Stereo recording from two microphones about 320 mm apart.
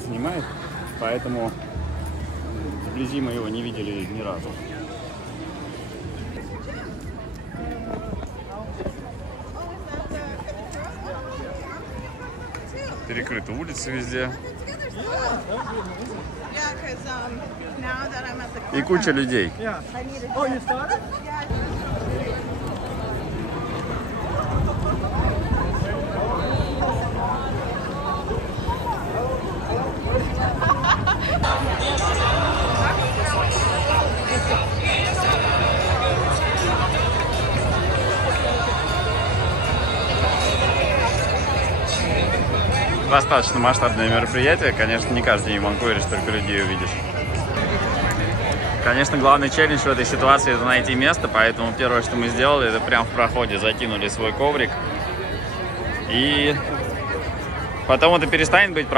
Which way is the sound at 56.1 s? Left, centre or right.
Centre.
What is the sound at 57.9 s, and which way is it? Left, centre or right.
Speech, centre.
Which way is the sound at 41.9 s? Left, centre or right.
Right.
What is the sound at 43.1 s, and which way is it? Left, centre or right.
Speech, centre.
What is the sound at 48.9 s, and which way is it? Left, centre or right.
Speech, centre.